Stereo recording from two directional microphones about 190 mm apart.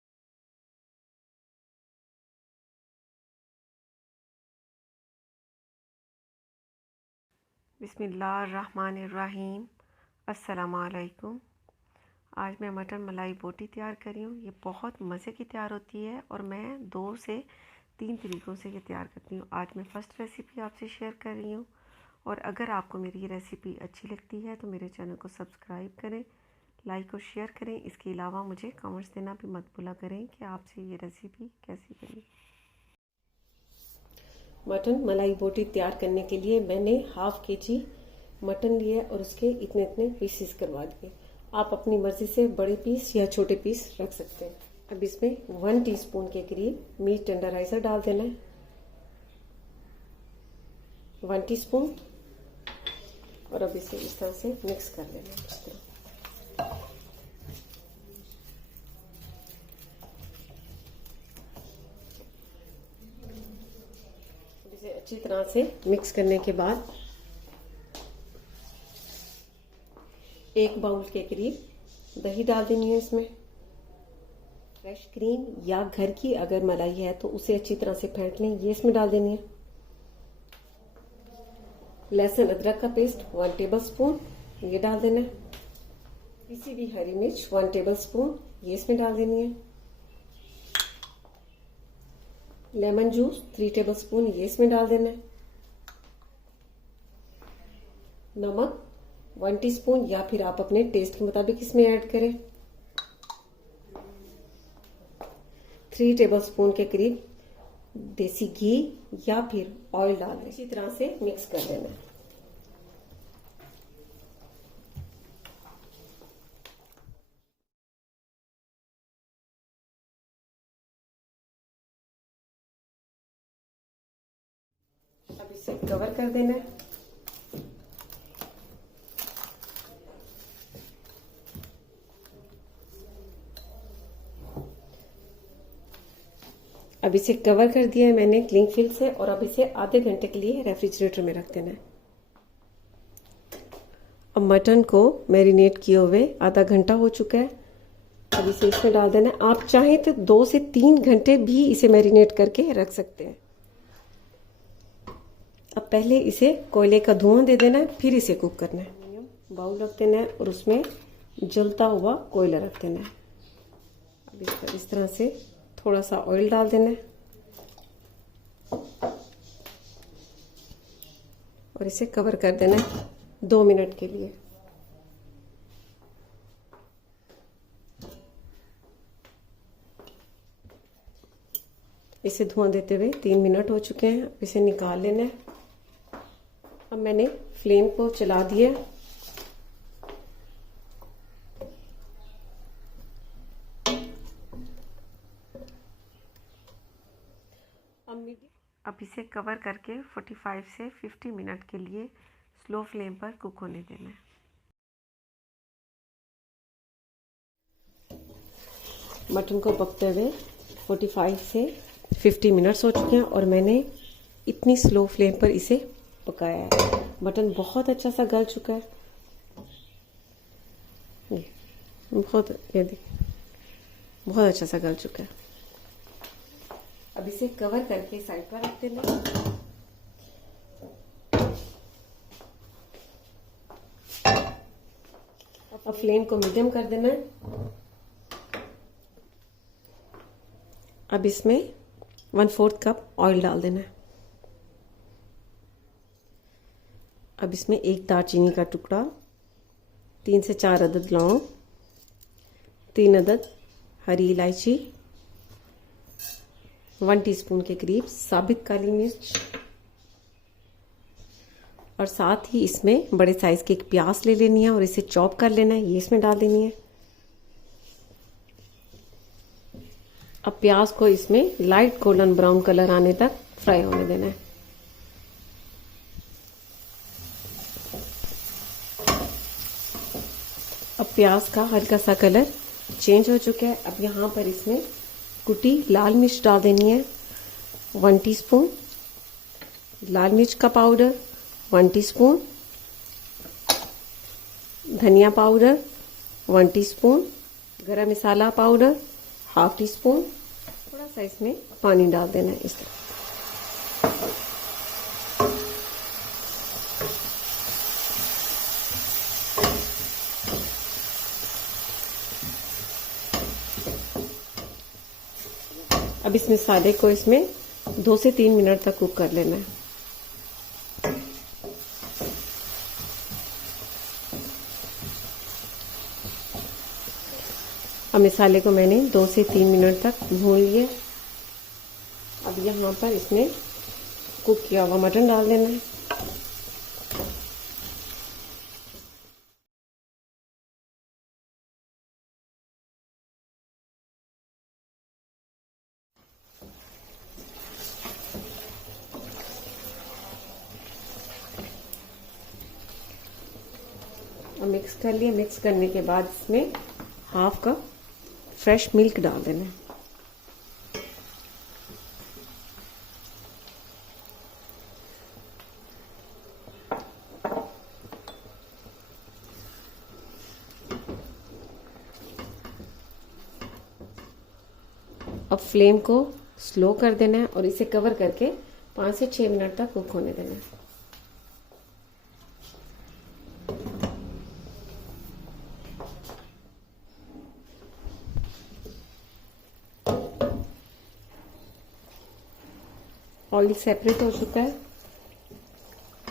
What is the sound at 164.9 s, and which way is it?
Speech, 45° left (ahead or behind).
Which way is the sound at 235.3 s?
40° left (ahead or behind).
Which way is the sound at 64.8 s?
25° left (ahead or behind).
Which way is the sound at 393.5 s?
45° left (ahead or behind).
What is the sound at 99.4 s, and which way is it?
Speech, 30° left (ahead or behind).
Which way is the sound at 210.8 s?
30° left (ahead or behind).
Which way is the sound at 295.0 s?
50° left (ahead or behind).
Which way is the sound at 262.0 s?
50° left (ahead or behind).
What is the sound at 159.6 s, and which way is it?
Speech, 35° left (ahead or behind).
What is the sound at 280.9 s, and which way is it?
Speech, 45° left (ahead or behind).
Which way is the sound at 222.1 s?
50° left (ahead or behind).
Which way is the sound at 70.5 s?
30° left (ahead or behind).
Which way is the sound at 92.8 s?
35° left (ahead or behind).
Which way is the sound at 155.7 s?
45° left (ahead or behind).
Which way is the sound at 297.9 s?
50° left (ahead or behind).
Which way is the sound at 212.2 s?
50° left (ahead or behind).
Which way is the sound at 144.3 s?
50° left (ahead or behind).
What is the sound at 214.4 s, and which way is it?
Speech, 50° left (ahead or behind).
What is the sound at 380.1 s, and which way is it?
Speech, 50° left (ahead or behind).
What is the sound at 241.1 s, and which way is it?
Speech, 50° left (ahead or behind).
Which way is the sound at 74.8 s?
30° left (ahead or behind).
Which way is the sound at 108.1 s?
35° left (ahead or behind).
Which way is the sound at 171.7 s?
50° left (ahead or behind).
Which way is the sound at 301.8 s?
45° left (ahead or behind).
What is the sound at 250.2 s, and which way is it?
Speech, 45° left (ahead or behind).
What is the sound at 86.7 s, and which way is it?
Speech, 35° left (ahead or behind).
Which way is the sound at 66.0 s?
50° left (ahead or behind).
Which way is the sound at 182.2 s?
50° left (ahead or behind).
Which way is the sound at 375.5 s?
50° left (ahead or behind).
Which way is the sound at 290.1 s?
50° left (ahead or behind).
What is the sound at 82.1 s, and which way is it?
Speech, 40° left (ahead or behind).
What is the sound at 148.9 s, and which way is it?
Speech, 35° left (ahead or behind).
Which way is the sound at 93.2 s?
35° left (ahead or behind).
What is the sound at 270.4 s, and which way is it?
A woman's voice, 45° left (ahead or behind).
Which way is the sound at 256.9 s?
50° left (ahead or behind).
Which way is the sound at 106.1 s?
40° left (ahead or behind).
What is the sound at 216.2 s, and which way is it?
Speech, 40° left (ahead or behind).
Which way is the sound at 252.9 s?
45° left (ahead or behind).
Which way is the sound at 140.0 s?
30° left (ahead or behind).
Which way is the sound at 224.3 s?
50° left (ahead or behind).